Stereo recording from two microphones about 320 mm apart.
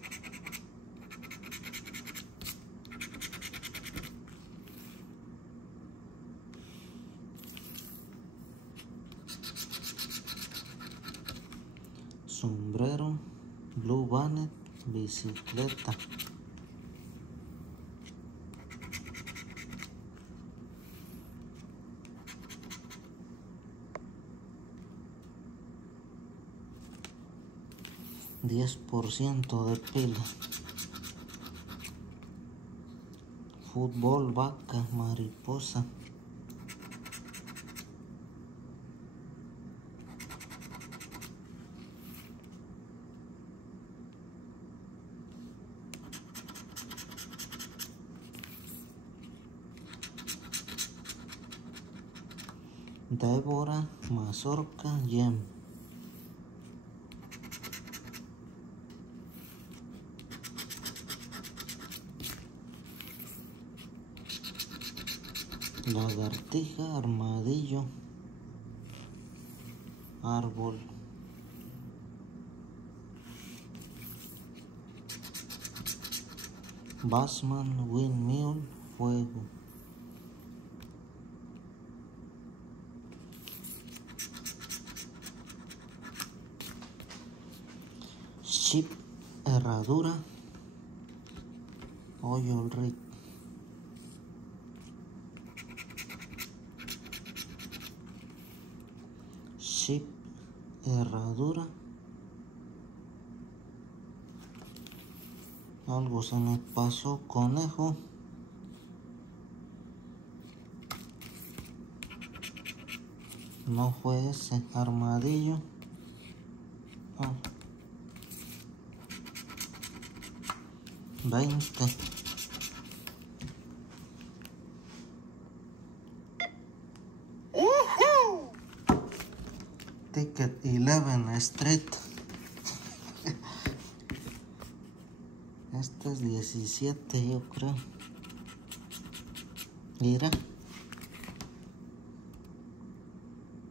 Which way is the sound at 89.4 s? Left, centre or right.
Centre.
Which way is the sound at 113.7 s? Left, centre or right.
Centre.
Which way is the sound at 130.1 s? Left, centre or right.
Centre.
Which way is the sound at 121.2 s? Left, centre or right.
Centre.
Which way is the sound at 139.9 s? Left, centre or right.
Centre.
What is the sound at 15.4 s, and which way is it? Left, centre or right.
Speech, right.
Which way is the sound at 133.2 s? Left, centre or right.
Centre.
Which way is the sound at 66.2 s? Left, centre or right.
Centre.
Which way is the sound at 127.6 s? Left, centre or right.
Centre.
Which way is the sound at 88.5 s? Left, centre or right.
Centre.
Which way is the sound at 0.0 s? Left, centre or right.
Right.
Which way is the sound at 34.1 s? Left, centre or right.
Centre.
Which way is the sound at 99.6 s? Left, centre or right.
Centre.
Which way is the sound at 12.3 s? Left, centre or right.
Centre.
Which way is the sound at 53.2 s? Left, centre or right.
Centre.